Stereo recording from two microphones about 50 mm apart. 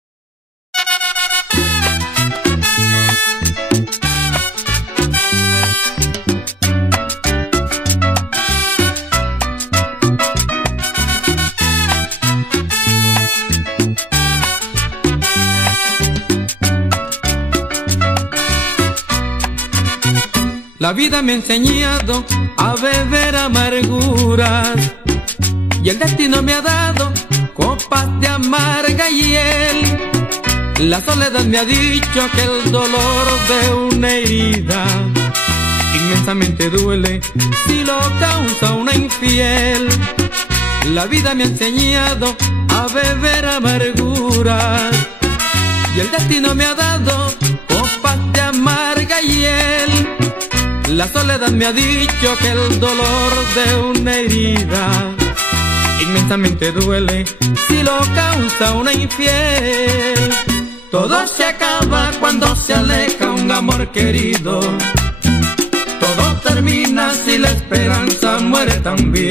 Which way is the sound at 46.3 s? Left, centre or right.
Left.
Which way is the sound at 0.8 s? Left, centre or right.
Left.